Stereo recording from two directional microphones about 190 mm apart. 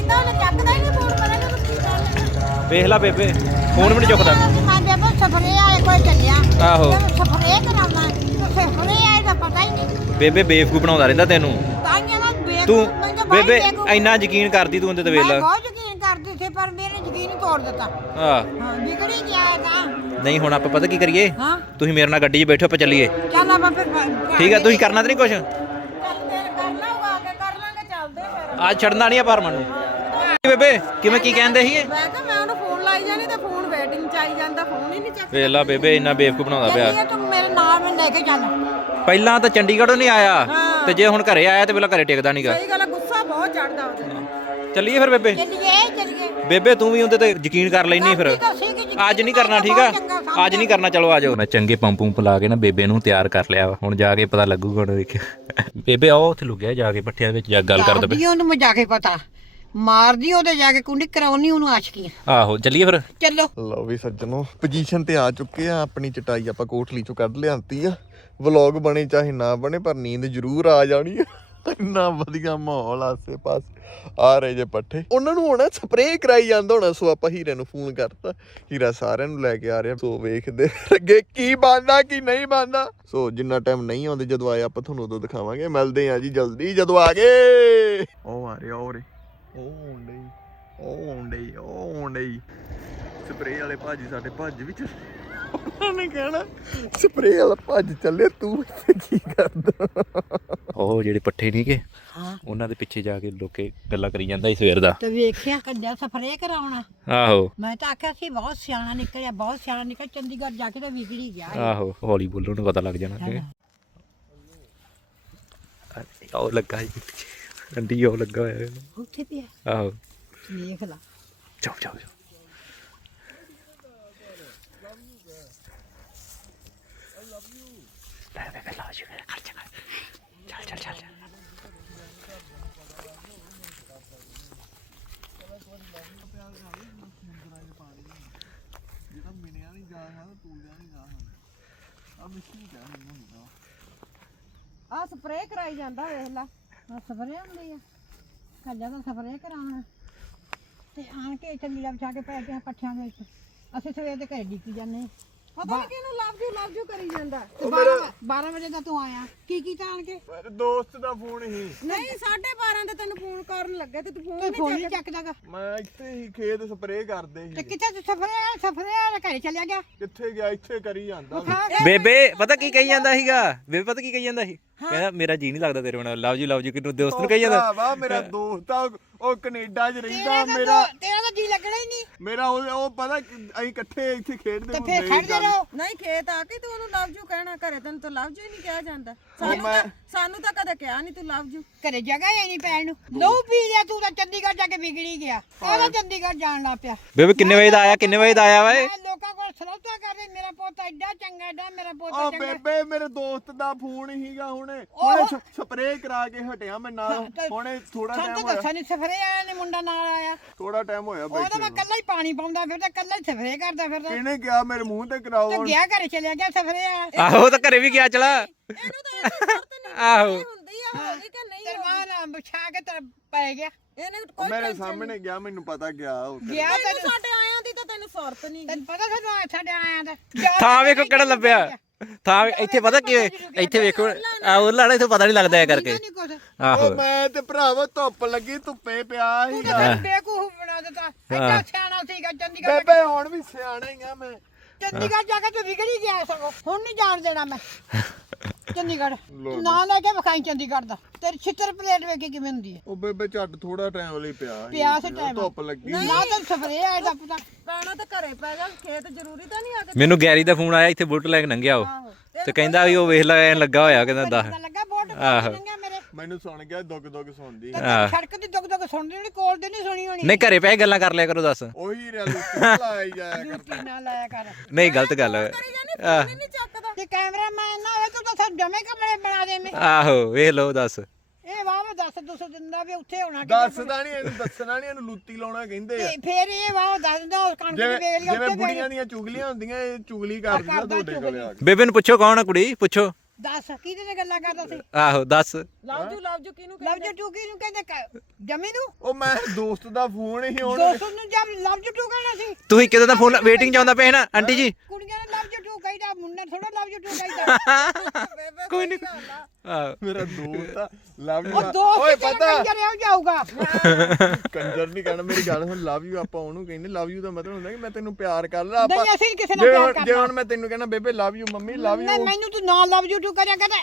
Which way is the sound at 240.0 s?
50° right (ahead or behind).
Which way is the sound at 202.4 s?
5° left (ahead or behind).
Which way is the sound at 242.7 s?
Centre (ahead or behind).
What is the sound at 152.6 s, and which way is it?
Speech, 25° right (ahead or behind).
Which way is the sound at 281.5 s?
40° right (ahead or behind).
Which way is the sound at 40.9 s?
Centre (ahead or behind).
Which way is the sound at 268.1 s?
35° right (ahead or behind).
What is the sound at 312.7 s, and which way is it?
Speech, 20° right (ahead or behind).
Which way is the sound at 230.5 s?
5° right (ahead or behind).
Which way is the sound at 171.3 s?
35° right (ahead or behind).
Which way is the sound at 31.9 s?
25° right (ahead or behind).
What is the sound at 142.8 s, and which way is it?
Speech, 10° left (ahead or behind).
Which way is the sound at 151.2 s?
30° right (ahead or behind).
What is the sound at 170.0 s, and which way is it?
Speech, 10° right (ahead or behind).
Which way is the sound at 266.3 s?
5° left (ahead or behind).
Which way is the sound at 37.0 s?
25° right (ahead or behind).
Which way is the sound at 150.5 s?
10° right (ahead or behind).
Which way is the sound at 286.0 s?
35° right (ahead or behind).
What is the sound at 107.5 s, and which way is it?
Speech, 35° right (ahead or behind).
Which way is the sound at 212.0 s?
40° right (ahead or behind).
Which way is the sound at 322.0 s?
35° right (ahead or behind).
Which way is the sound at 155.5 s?
45° right (ahead or behind).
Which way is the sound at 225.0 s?
5° left (ahead or behind).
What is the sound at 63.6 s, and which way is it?
Speech, 5° left (ahead or behind).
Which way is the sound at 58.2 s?
55° right (ahead or behind).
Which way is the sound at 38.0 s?
25° right (ahead or behind).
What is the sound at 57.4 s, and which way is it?
Speech, 35° right (ahead or behind).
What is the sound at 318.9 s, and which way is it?
Speech, 35° right (ahead or behind).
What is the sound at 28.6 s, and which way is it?
A man's voice, centre (ahead or behind).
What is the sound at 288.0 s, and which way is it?
Speech, 40° right (ahead or behind).